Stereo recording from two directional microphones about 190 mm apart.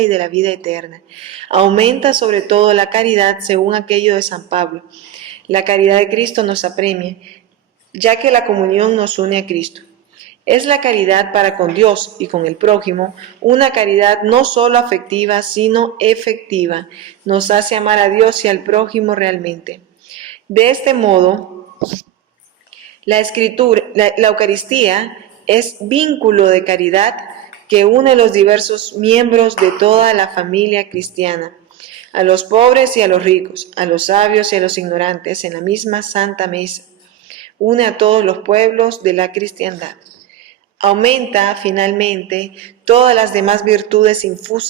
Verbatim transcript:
y de la vida eterna. Aumenta sobre todo la caridad según aquello de San Pablo. La caridad de Cristo nos apremia, ya que la comunión nos une a Cristo. Es la caridad para con Dios y con el prójimo, una caridad no solo afectiva, sino efectiva. Nos hace amar a Dios y al prójimo realmente. De este modo, la escritura, la, la Eucaristía es vínculo de caridad que une los diversos miembros de toda la familia cristiana, a los pobres y a los ricos, a los sabios y a los ignorantes, en la misma Santa Misa. Une a todos los pueblos de la cristiandad. Aumenta, finalmente, todas las demás virtudes infusas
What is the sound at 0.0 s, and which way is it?
Speech, 30° right (ahead or behind).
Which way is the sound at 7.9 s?
30° right (ahead or behind).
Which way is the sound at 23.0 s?
30° right (ahead or behind).